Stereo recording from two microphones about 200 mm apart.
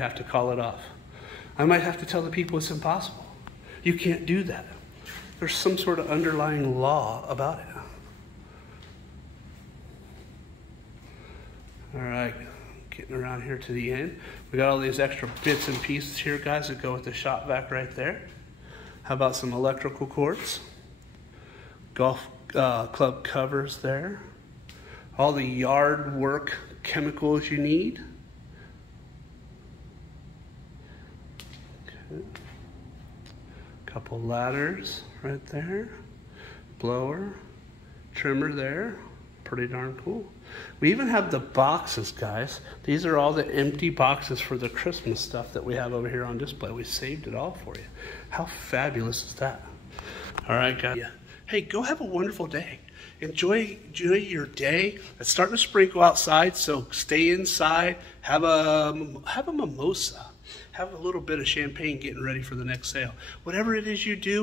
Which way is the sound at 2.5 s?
25° left (ahead or behind).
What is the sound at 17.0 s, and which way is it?
Speech, 5° right (ahead or behind).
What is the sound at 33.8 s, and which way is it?
A man's voice, 10° right (ahead or behind).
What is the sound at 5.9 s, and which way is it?
Speech, 10° right (ahead or behind).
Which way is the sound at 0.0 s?
5° right (ahead or behind).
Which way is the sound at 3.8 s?
5° left (ahead or behind).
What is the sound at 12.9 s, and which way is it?
Speech, centre (ahead or behind).